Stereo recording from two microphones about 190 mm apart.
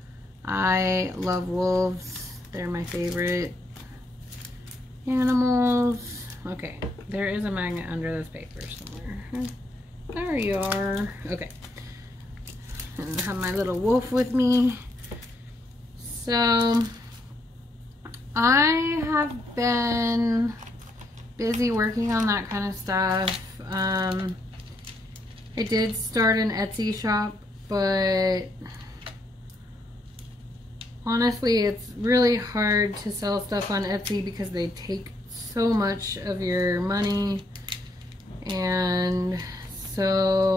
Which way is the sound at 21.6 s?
15° right (ahead or behind).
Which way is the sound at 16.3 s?
20° right (ahead or behind).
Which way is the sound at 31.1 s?
20° right (ahead or behind).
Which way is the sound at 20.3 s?
15° right (ahead or behind).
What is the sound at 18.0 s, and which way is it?
Speech, 15° right (ahead or behind).